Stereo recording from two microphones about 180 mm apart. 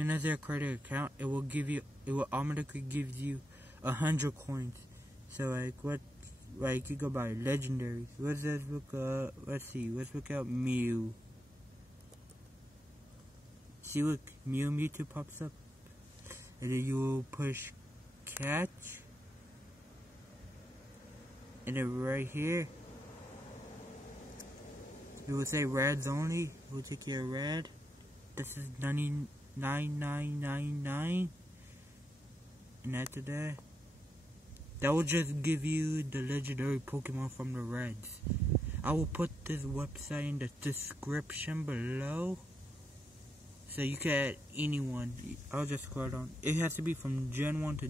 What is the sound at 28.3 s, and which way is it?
A man's voice, 10° right (ahead or behind).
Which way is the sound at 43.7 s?
10° right (ahead or behind).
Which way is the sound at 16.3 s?
15° right (ahead or behind).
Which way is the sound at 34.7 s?
15° right (ahead or behind).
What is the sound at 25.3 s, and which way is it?
A man's voice, 15° right (ahead or behind).